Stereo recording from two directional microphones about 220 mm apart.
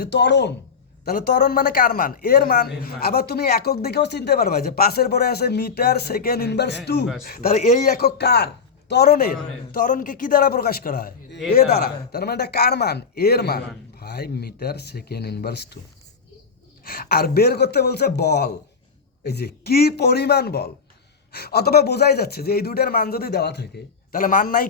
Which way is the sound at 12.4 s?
45° left (ahead or behind).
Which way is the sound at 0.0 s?
50° left (ahead or behind).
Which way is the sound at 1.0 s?
40° left (ahead or behind).